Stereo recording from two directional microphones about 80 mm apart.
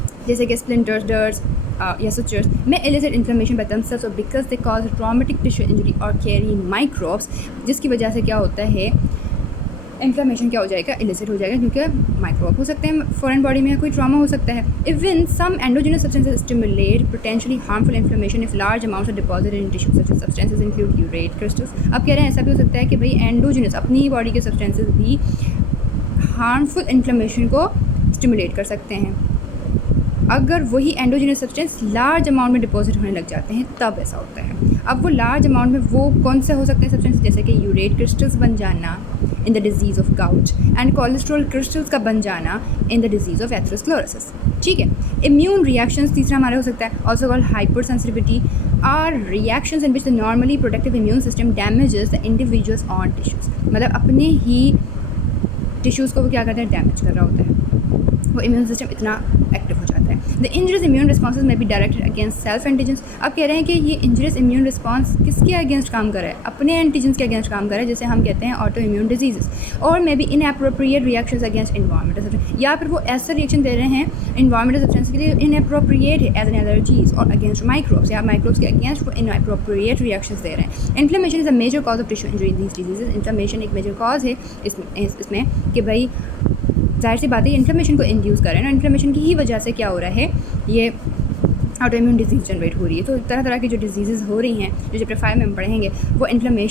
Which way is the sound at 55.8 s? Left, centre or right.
Centre.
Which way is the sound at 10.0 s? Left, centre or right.
Left.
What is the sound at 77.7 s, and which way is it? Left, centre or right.
A woman's voice, left.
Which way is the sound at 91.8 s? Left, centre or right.
Centre.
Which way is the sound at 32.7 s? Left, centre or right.
Centre.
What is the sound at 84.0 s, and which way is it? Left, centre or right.
Speech, centre.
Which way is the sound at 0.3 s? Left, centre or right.
Left.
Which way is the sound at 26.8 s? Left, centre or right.
Centre.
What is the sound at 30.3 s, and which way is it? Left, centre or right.
A woman's voice, left.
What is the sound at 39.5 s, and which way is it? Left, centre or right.
A woman's voice, left.